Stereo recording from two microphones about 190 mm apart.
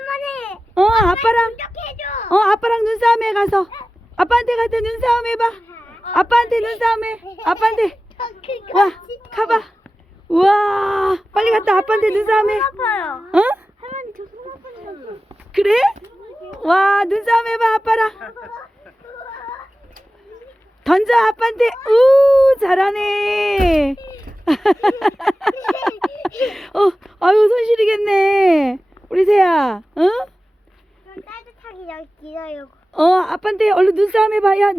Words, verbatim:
어, 아빠랑 어, 아빠랑 눈싸움 해 가서. 아빠한테 가서 눈싸움 해봐. 아빠한테 눈싸움 해. 아빠한테. 와, 가봐. 우와, 빨리 갔다 아빠한테 눈싸움 해. 아파요. 어? 할머니 저 손 아파요. 그래? 와, 눈싸움 해봐 아빠랑. 던져 아빠한테. 우, 잘하네. 어, 아유 손 시리겠네. 우리 새야. 어? 따뜻하게 여기 길어요. 어, 아빠한테 얼른 눈싸움 해봐. 야.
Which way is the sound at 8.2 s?
30° left (ahead or behind).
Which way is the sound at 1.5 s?
35° left (ahead or behind).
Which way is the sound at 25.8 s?
Centre (ahead or behind).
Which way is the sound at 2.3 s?
Centre (ahead or behind).